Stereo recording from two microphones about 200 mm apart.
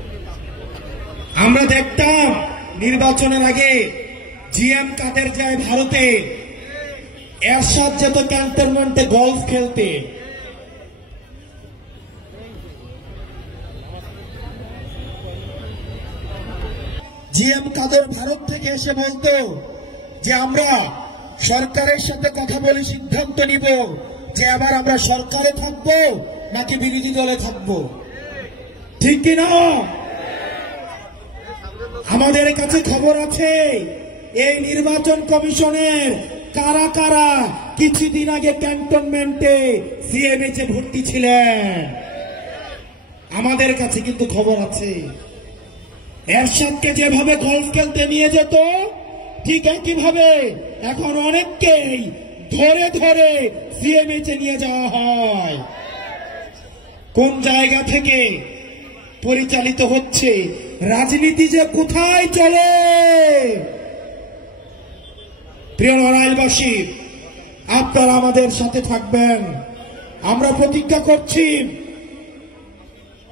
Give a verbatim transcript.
আমরা দেখতাম নির্বাচনের আগে জিএম কাদের যায় ভারতে, এরশাদ যেত ক্যান্টনমেন্টে গলফ খেলতে। জিএম কাদের ভারত থেকে এসে বলতো যে আমরা সরকারের সাথে কথা বলে সিদ্ধান্ত নিব যে আবার আমরা সরকারে থাকবো নাকি বিরোধী দলে থাকবো, ঠিক কিনা? আমাদের কাছে খবর আছে এই নির্বাচন কমিশনের কারা কারা কিছুদিন আগে ক্যান্টনমেন্টে সিএমএইচে ভর্তি ছিলেন, আমাদের কাছে কিন্তু খবর আছে। এরশাদকে যেভাবে গলফ খেলতে নিয়ে যেত ঠিক একইভাবে এখন অনেককেই ধরে ধরে সিএমএইচে নিয়ে যাওয়া হয়। কোন জায়গা থেকে পরিচালিত হচ্ছে রাজনীতি যে কোথায় চলে? প্রিয় নড়াইলবাসী, আপনারা আমাদের সাথে থাকবেন, আমরা প্রতিজ্ঞা করছি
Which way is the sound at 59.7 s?
40° right (ahead or behind).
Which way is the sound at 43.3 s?
45° right (ahead or behind).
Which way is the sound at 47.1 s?
25° right (ahead or behind).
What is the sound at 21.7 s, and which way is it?
A man's voice, 30° right (ahead or behind).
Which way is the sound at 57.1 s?
25° right (ahead or behind).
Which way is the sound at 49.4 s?
40° right (ahead or behind).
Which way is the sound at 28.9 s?
45° right (ahead or behind).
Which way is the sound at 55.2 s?
40° right (ahead or behind).